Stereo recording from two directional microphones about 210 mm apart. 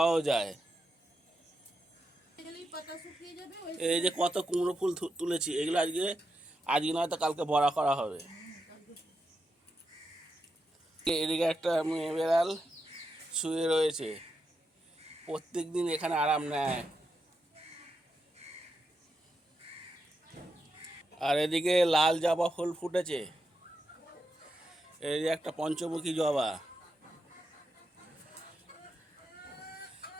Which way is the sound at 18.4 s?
30° right (ahead or behind).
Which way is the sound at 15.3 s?
5° right (ahead or behind).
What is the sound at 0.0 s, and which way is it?
Speech, centre (ahead or behind).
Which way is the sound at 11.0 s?
Centre (ahead or behind).